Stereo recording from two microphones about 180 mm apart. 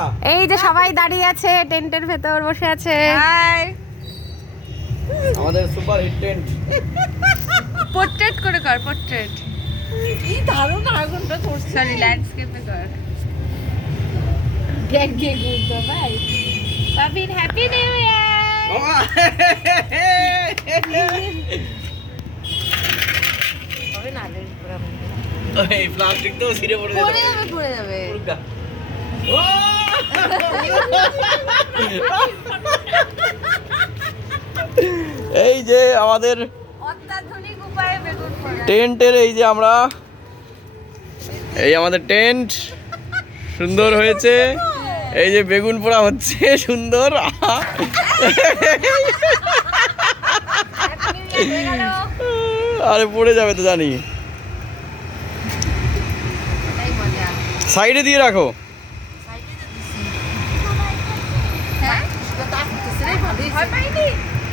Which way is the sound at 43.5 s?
5° right (ahead or behind).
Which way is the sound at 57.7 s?
5° right (ahead or behind).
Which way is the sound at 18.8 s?
65° right (ahead or behind).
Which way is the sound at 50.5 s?
5° right (ahead or behind).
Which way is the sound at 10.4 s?
40° right (ahead or behind).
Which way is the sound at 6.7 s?
50° right (ahead or behind).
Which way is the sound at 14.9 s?
35° left (ahead or behind).